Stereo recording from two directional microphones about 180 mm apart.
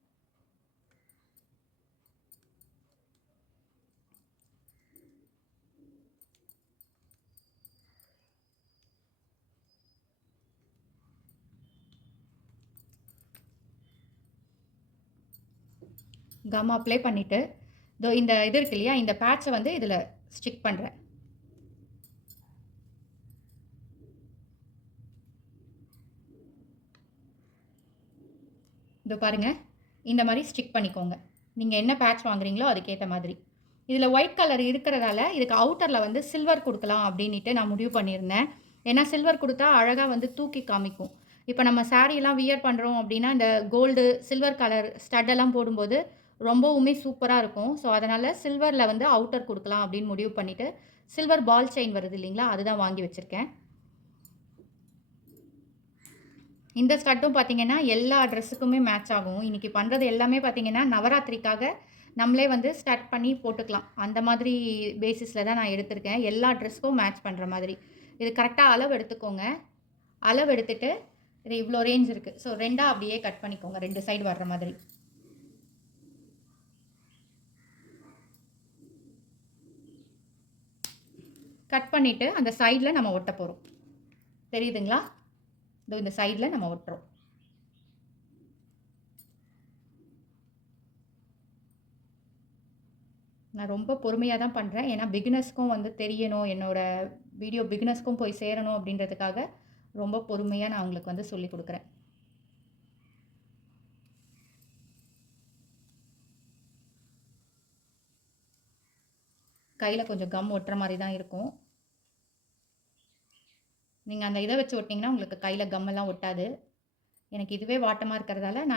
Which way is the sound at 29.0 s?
45° left (ahead or behind).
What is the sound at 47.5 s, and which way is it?
A woman's voice, 50° left (ahead or behind).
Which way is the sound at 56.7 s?
45° left (ahead or behind).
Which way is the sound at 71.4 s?
40° left (ahead or behind).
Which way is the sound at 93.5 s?
45° left (ahead or behind).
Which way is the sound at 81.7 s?
45° left (ahead or behind).